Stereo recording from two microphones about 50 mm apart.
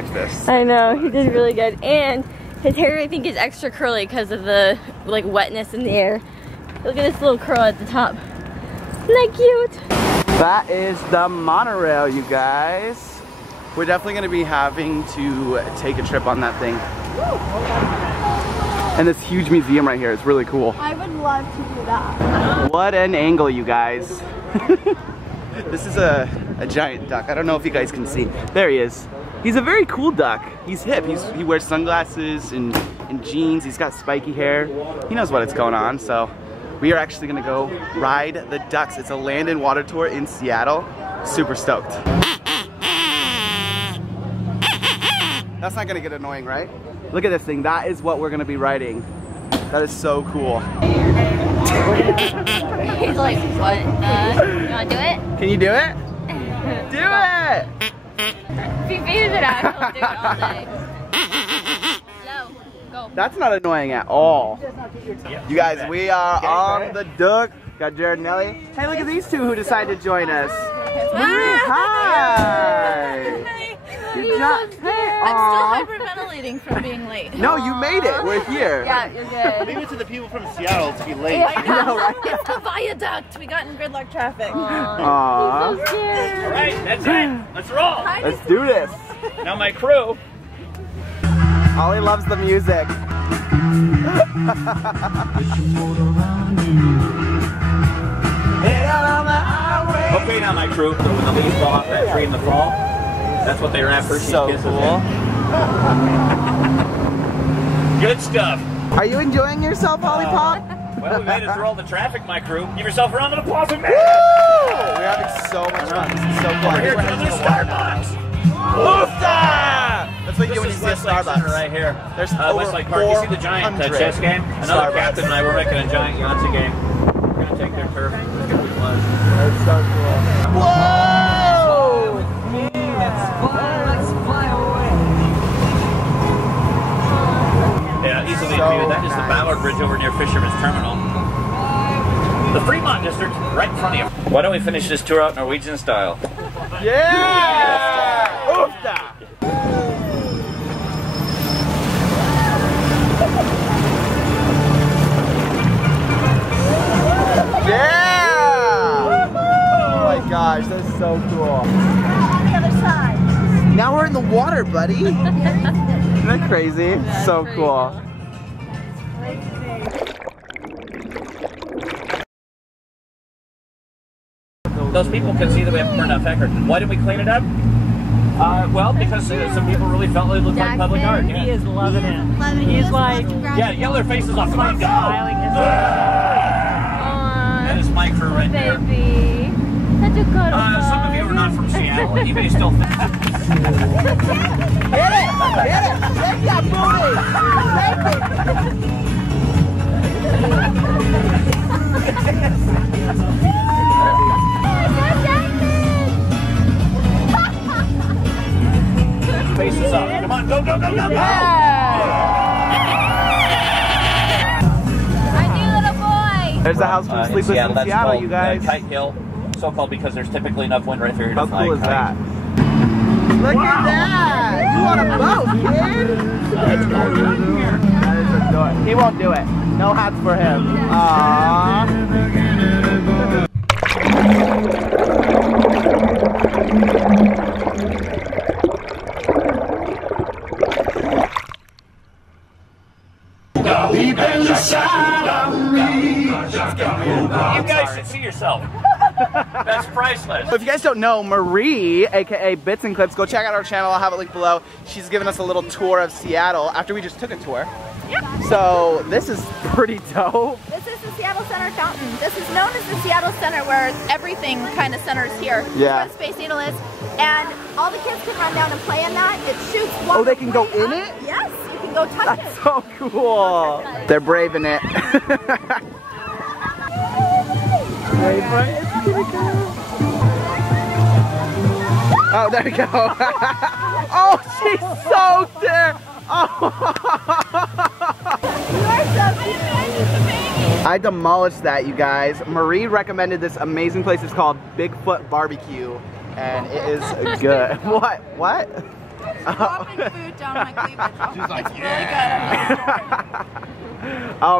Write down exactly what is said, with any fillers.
This. I know, he did really good. And his hair, I think, is extra curly because of the like wetness in the air. Look at this little curl at the top. Isn't that cute? That is the monorail, you guys. We're definitely going to be having to take a trip on that thing. And this huge museum right here is really cool. I would love to do that. What an angle, you guys. This is a, a giant duck. I don't know if you guys can see. There he is. He's a very cool duck. He's hip. He's, he wears sunglasses and, and jeans. He's got spiky hair. He knows what's going on. So we are actually gonna go ride the ducks. It's a land and water tour in Seattle. Super stoked. That's not gonna get annoying, right? Look at this thing. That is what we're gonna be riding. That is so cool. He's like, what the? You wanna do it? Can you do it? Do it! If he figures it out, he'll do it all day. No, go. That's not annoying at all. You guys, we are on the duck. Got Jared and Nelly. Hey, look at these two who decided to join us. Hi! Good job. Hey. I'm still hyperventilating from being late. No, you made it. We're here. Yeah, you're good. Leave it to the people from Seattle to be late. Yeah, I know, right? It's the viaduct. We got in gridlock traffic. Aww. Aww. So all right, that's it. Let's roll. Let's do this. Now my crew. Ollie loves the music. Okay, now my crew. So when the leaves fall off that tree in the fall, that's what they wrap Hershey's so Kisses cool. in. Good stuff. Are you enjoying yourself, Ollie Pop? Well, we made it through all the traffic, my crew. Give yourself a round of applause, man. Woo! We're having so much fun. This is so cool. We're here to the Starbucks. Woofda! That's what you get when you see a Starbucks. Right here. There's uh, Westlake Park. You see the giant uh, chess game? Another Starbucks. Captain and I were making a giant Yahtzee game. We're going to take their turf. It's going to be fun. That's so cool. Whoa! Let's fly, let's fly away. Yeah, easily so viewed. That is the Ballard Bridge over near Fisherman's Terminal. The Fremont District, right in front of you. Why don't we finish this tour out Norwegian style? Yeah! Oofda! Yeah! Oh my gosh, that's so cool. The other side. Now we're in the water, buddy. Isn't that crazy? That's so cool. Those people can see that we haven't burned out Feckard. Why did we clean it up? Uh, well, because uh, some people really felt it looked Jackson. like public art. Yeah. He is loving it. Loving He's it. like, yeah, yell their faces off. Come on, go! And his mic for right there. Baby. Such a good uh, Some of you are not from Seattle. You may still think. Get it! Get it! Take that booty! Take it! Faces up. Come on, go, go, go, go, go! Yeah. Our new little boy! There's the house from uh, Sleepless in Seattle, in Seattle called, you guys. Uh, Kite Hill. So called because there's typically enough wind right here to fly. How cool is that? Look wow. at that! You want a boat, kid? Let's go right here. That is adorable. He won't do it. No hats for him. Aww. Deep inside of me. You guys should see yourself. That's priceless. If you guys don't know, Marie, aka Bits and Clips, go check out our channel. I'll have it linked below. She's giving us a little tour of Seattle after we just took a tour. Yep. So this is pretty dope. This is the Seattle Center Fountain. This is known as the Seattle Center, where everything kind of centers here. Yeah. That's where Space Needle is, and all the kids can run down and play in that. It shoots. Oh, they can go in it? Yes. Go touch That's it. so cool. They're braving it. Hey, Brian, it's pretty cool. Oh, there we go. Oh, she's soaked there. Oh. You are so cute. I demolished that, you guys. Marie recommended this amazing place. It's called Bigfoot Barbecue, and it is good. What? What? Dropping food down my cleavage. She's like, it's yeah. really good.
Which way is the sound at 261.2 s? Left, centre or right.
Left.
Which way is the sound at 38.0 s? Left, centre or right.
Centre.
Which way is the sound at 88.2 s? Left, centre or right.
Left.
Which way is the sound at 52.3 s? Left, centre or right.
Centre.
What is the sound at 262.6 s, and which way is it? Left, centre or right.
Speech, left.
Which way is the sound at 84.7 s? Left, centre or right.
Left.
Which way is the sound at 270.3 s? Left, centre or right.
Left.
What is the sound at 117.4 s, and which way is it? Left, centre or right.
Music, centre.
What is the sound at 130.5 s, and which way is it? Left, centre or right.
Music, centre.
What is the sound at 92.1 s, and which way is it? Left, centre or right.
Speech, left.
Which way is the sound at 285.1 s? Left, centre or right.
Centre.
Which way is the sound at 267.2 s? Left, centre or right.
Left.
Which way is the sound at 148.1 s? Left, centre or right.
Centre.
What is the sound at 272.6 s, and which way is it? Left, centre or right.
Speech, left.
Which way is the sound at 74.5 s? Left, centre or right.
Left.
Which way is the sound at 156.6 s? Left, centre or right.
Left.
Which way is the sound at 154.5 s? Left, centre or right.
Centre.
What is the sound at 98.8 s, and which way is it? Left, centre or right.
Music, centre.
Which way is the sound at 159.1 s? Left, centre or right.
Right.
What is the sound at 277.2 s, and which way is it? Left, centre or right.
Music, left.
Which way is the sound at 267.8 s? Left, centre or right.
Left.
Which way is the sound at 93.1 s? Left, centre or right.
Right.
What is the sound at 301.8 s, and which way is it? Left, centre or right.
Speech, centre.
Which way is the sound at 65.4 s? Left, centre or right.
Centre.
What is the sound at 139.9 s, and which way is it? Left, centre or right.
Speech, right.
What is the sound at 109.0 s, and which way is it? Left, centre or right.
Speech, left.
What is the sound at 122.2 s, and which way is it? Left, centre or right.
Speech, centre.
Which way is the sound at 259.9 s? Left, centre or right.
Left.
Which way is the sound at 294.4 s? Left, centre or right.
Left.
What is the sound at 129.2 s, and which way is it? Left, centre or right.
Speech, left.